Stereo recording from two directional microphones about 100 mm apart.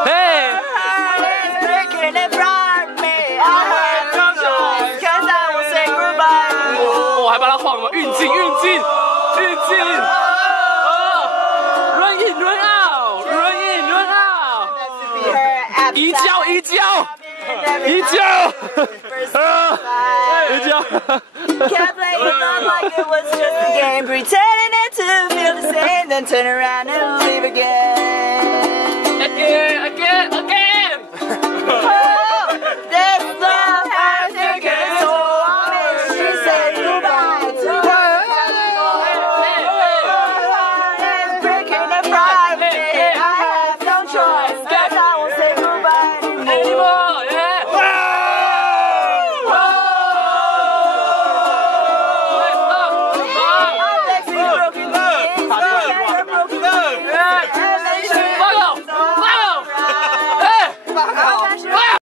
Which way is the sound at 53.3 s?
15° left (ahead or behind).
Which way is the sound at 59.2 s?
10° right (ahead or behind).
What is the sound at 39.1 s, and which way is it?
Crowd, 25° right (ahead or behind).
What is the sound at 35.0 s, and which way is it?
Music, 15° right (ahead or behind).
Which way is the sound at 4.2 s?
20° right (ahead or behind).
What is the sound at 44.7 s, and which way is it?
Music, 60° left (ahead or behind).